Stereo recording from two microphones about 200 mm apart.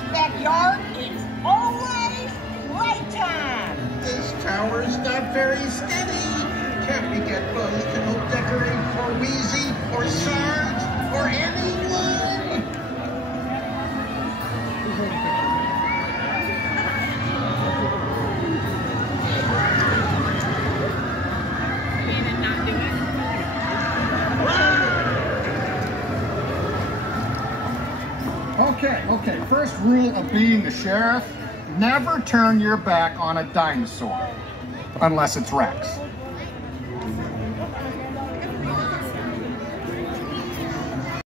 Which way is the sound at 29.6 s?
55° right (ahead or behind).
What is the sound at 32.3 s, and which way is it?
A woman's voice, 5° right (ahead or behind).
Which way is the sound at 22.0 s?
60° left (ahead or behind).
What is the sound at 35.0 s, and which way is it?
A man's voice, centre (ahead or behind).